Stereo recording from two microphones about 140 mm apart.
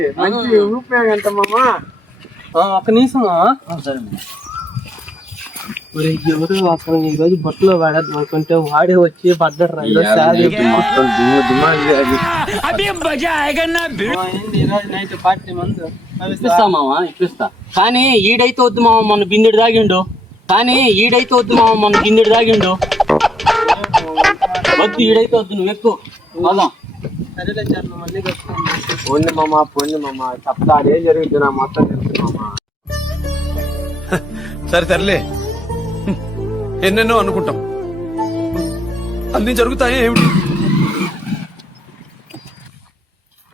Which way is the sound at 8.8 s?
40° right (ahead or behind).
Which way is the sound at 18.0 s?
50° right (ahead or behind).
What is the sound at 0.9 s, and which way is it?
Speech, 5° right (ahead or behind).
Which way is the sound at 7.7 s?
35° right (ahead or behind).